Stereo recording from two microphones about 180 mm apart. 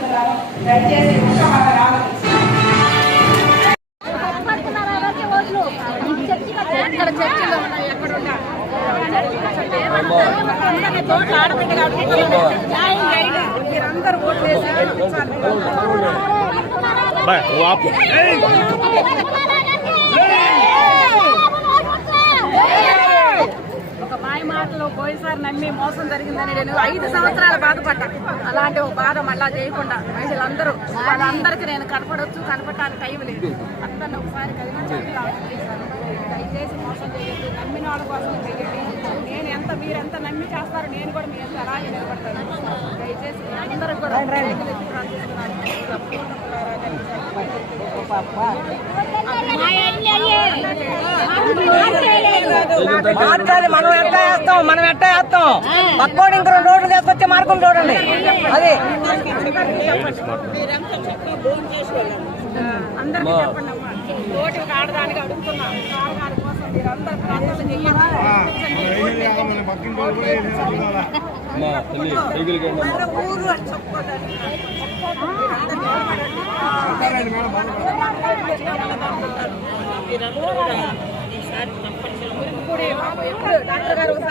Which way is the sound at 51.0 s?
30° left (ahead or behind).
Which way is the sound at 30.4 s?
Centre (ahead or behind).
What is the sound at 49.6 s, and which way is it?
Speech, 15° left (ahead or behind).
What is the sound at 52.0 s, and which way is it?
Speech, 30° left (ahead or behind).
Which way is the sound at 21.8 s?
20° left (ahead or behind).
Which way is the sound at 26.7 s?
Centre (ahead or behind).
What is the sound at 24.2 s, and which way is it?
Vehicle, 5° left (ahead or behind).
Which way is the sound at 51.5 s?
40° left (ahead or behind).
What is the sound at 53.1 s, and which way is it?
A man's voice, 10° right (ahead or behind).